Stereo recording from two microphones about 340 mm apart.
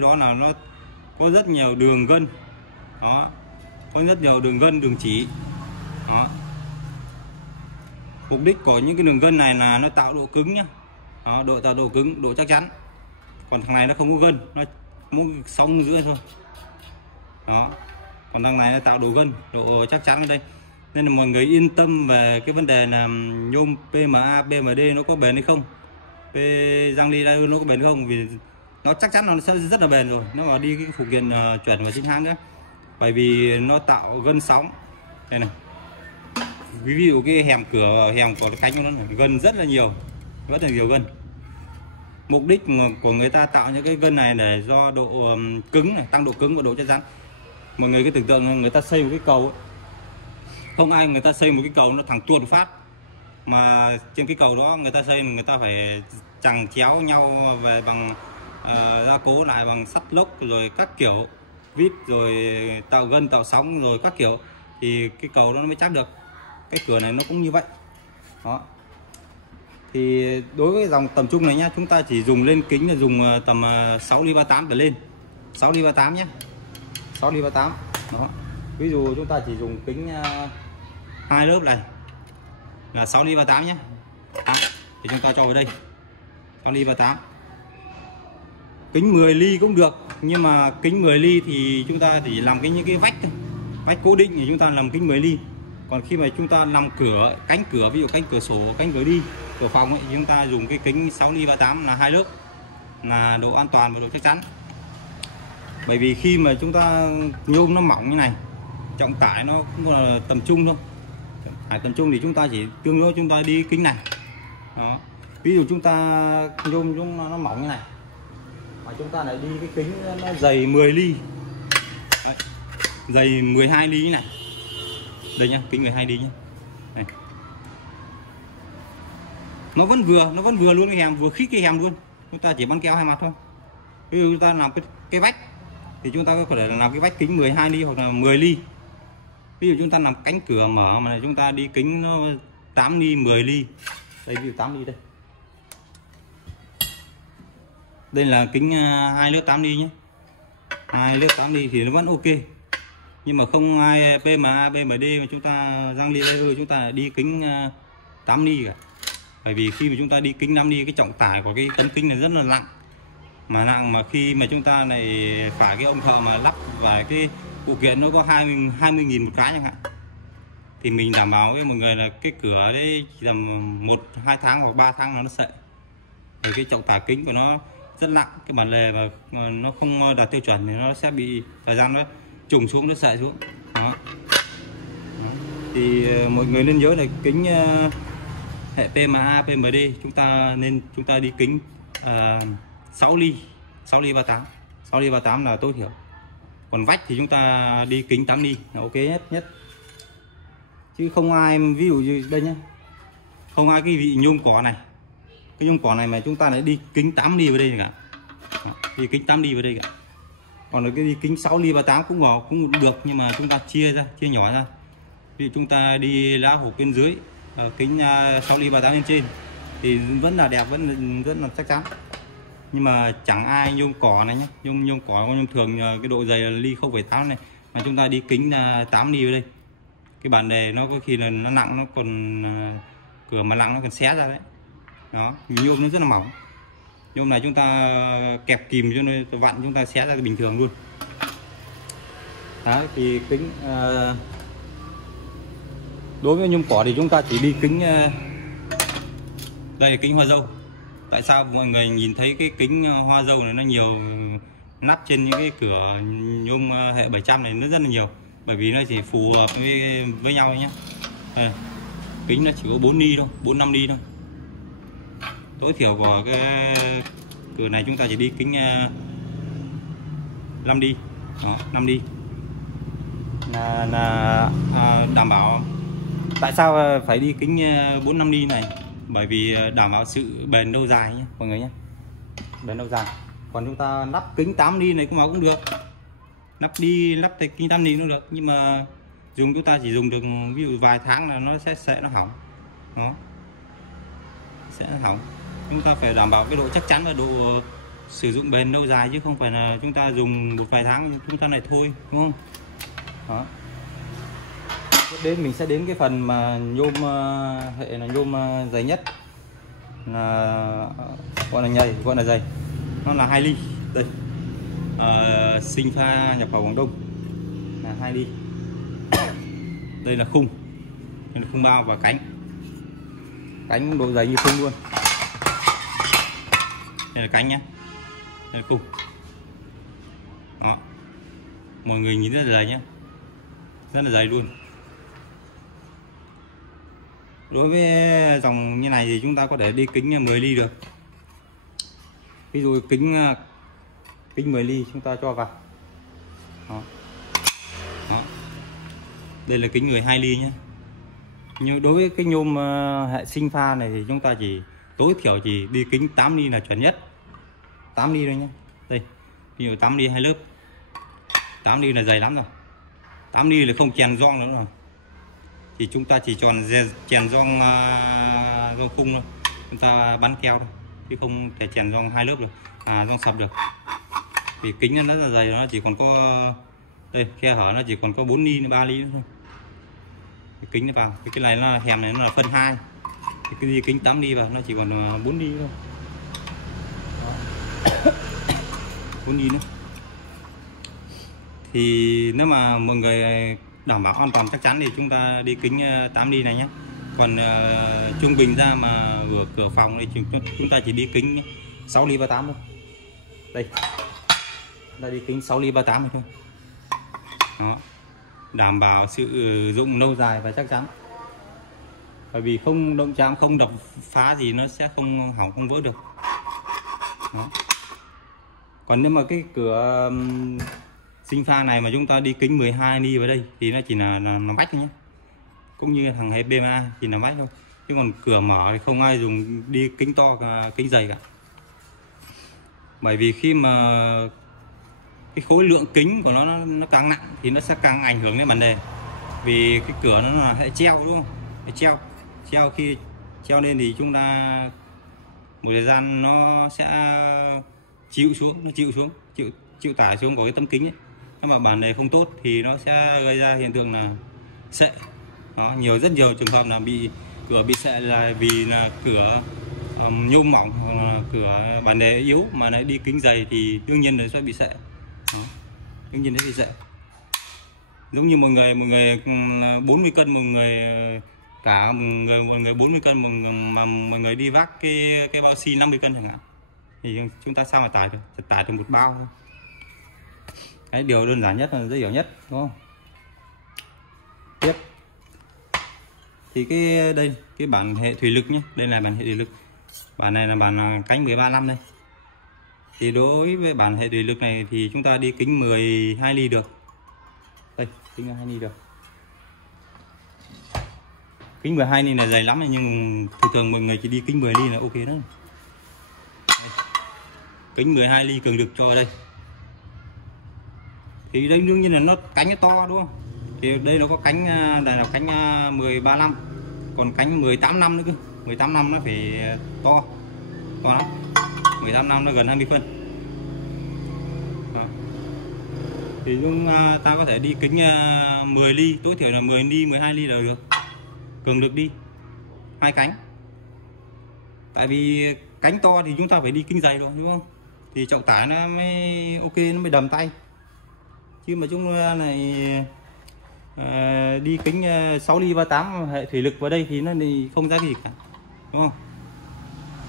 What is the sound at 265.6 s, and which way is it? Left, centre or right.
A man's voice, left.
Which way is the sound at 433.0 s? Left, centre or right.
Left.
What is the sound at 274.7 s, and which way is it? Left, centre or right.
A man's voice, left.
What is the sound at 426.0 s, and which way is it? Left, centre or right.
A man's voice, left.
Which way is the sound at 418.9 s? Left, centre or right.
Left.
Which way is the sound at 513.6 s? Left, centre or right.
Left.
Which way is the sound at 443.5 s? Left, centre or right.
Left.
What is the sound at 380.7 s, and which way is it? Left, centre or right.
A man's voice, left.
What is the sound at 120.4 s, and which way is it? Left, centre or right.
A man's voice, centre.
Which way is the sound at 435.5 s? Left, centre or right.
Left.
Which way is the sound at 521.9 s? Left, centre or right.
Left.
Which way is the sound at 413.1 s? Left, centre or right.
Centre.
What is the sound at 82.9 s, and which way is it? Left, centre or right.
A man's voice, left.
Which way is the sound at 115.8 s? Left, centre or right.
Left.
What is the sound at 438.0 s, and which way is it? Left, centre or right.
Mantra, left.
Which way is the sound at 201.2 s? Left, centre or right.
Left.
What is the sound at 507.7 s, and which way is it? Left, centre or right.
A man's voice, left.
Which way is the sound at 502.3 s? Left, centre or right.
Left.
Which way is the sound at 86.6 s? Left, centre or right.
Left.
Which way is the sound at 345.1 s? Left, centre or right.
Centre.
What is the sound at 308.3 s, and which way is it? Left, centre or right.
A man's voice, left.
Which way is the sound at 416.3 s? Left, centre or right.
Centre.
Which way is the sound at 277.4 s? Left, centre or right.
Left.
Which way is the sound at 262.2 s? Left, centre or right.
Left.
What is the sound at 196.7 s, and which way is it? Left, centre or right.
Speech, left.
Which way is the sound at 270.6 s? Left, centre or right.
Left.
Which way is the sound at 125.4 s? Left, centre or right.
Left.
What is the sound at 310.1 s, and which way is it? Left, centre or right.
A man's voice, left.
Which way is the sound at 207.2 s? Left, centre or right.
Left.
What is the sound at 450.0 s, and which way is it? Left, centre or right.
Mantra, left.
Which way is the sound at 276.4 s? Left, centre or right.
Centre.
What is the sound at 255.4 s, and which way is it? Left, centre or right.
Speech, left.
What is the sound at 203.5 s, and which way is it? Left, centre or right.
Speech, left.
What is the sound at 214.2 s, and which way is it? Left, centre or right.
Speech, left.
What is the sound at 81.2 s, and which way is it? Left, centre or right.
A man's voice, left.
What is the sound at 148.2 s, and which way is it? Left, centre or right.
Speech, left.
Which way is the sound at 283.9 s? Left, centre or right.
Centre.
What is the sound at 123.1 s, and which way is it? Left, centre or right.
A man's voice, left.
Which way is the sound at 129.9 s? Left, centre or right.
Left.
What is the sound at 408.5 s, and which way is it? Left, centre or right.
A man's voice, left.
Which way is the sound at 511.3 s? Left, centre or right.
Left.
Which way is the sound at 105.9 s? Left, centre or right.
Left.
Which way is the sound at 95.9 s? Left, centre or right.
Left.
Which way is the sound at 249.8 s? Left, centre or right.
Left.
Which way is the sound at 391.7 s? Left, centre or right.
Left.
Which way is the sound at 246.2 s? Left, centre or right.
Centre.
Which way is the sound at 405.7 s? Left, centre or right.
Left.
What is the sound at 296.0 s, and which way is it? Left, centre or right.
A man's voice, left.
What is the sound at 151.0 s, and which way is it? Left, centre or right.
Speech, left.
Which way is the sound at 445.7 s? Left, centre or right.
Left.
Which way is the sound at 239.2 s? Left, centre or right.
Left.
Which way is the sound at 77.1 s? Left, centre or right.
Left.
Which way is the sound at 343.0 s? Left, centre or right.
Left.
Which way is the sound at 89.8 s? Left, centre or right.
Left.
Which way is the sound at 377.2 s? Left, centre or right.
Left.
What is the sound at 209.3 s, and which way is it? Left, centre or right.
A man's voice, left.